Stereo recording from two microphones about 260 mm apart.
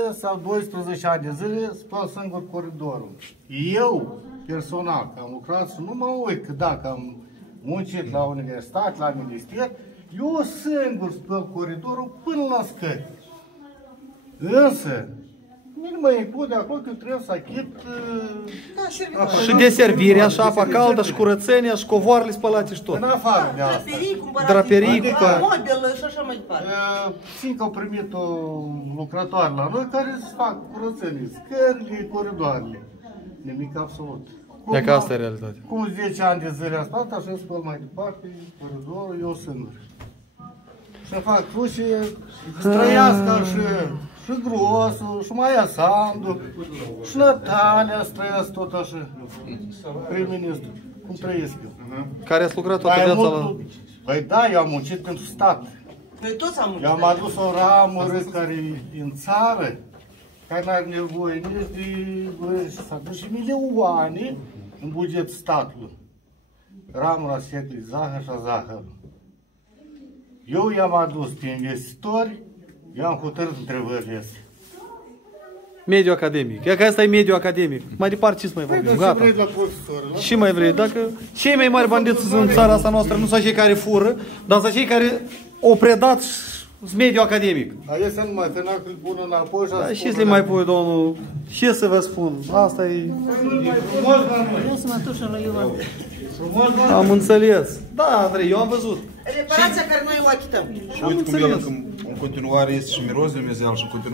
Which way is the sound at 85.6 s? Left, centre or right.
Centre.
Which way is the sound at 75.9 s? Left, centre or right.
Centre.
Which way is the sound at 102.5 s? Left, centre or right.
Right.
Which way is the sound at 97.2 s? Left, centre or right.
Centre.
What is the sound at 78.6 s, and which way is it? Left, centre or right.
Speech, right.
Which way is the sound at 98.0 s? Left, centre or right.
Centre.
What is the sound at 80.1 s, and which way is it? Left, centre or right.
A man's voice, centre.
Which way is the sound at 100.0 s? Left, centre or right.
Right.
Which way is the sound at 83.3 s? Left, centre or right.
Centre.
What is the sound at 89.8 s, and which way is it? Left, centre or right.
A man's voice, centre.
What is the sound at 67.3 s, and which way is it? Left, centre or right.
A man's voice, centre.